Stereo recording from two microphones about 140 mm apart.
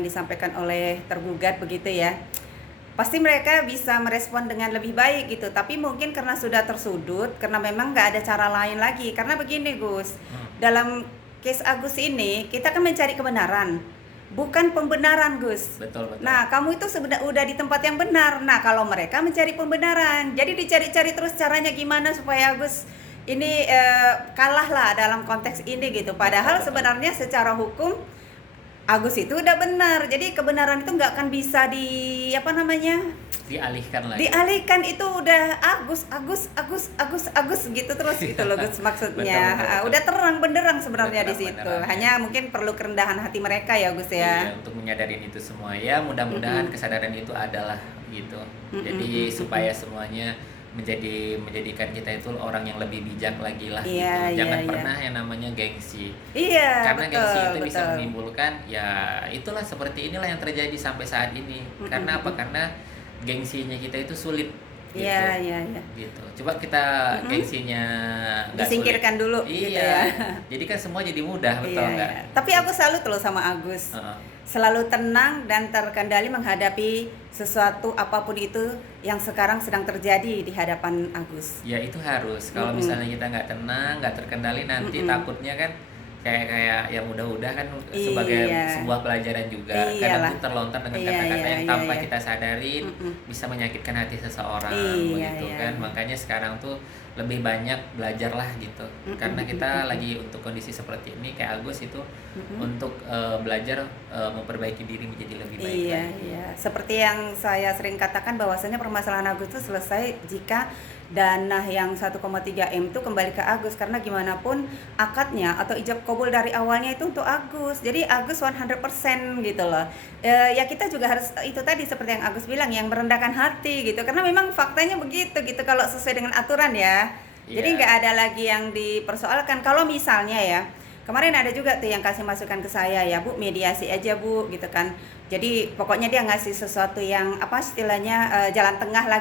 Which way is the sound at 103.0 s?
25° right (ahead or behind).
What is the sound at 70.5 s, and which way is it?
Speech, 25° right (ahead or behind).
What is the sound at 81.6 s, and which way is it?
Speech, 25° right (ahead or behind).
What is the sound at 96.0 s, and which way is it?
Speech, 25° right (ahead or behind).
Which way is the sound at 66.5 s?
25° right (ahead or behind).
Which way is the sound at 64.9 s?
10° left (ahead or behind).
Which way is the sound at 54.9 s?
30° right (ahead or behind).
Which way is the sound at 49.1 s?
25° right (ahead or behind).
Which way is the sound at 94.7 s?
10° left (ahead or behind).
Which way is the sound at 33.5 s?
25° right (ahead or behind).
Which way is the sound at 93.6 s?
20° right (ahead or behind).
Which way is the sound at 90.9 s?
15° left (ahead or behind).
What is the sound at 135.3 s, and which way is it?
A woman's voice, 10° left (ahead or behind).